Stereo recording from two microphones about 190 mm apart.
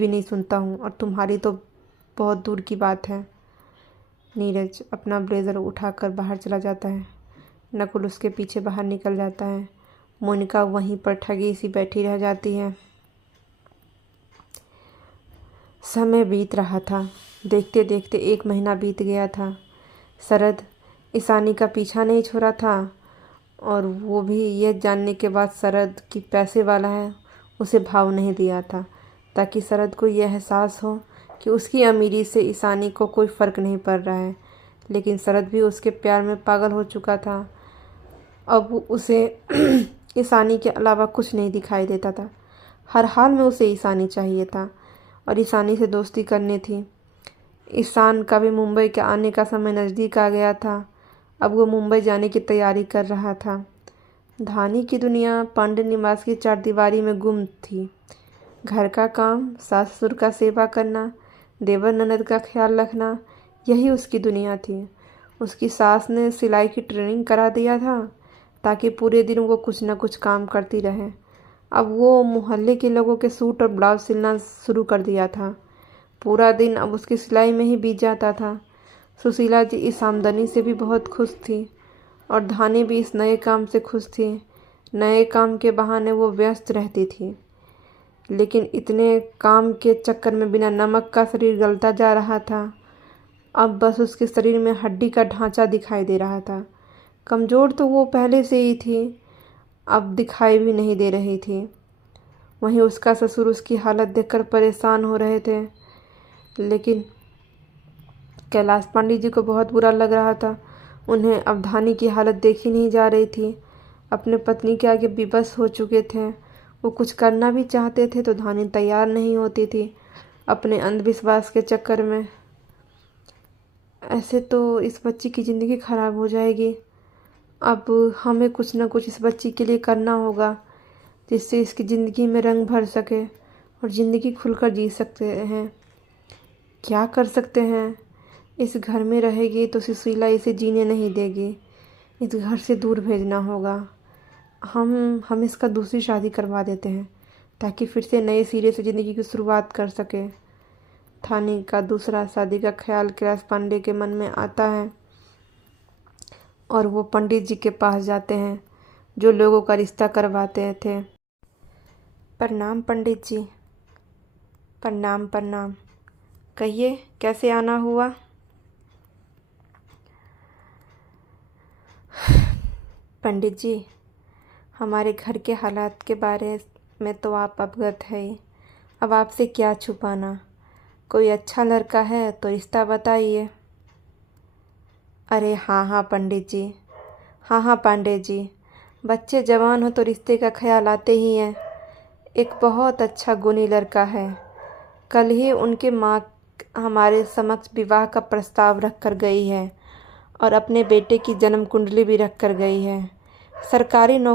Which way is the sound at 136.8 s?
20° right (ahead or behind).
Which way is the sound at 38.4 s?
20° right (ahead or behind).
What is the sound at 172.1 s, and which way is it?
Sigh, 20° right (ahead or behind).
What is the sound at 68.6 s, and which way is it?
A woman's voice, 20° right (ahead or behind).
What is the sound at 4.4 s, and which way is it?
A woman's voice, 15° right (ahead or behind).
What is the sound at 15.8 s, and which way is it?
A woman's voice, 20° right (ahead or behind).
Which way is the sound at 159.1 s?
15° right (ahead or behind).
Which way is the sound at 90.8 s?
20° right (ahead or behind).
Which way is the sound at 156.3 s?
20° right (ahead or behind).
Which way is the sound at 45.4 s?
20° right (ahead or behind).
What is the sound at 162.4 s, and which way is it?
A woman's voice, 20° right (ahead or behind).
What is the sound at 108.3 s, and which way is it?
A woman's voice, 20° right (ahead or behind).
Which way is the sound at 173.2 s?
20° right (ahead or behind).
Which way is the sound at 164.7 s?
20° right (ahead or behind).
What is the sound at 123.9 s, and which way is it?
A woman's voice, 20° right (ahead or behind).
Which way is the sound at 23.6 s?
20° right (ahead or behind).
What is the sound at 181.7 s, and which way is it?
A woman's voice, 25° right (ahead or behind).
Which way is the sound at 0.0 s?
20° right (ahead or behind).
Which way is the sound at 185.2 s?
20° right (ahead or behind).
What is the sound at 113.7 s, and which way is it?
A woman's voice, 15° right (ahead or behind).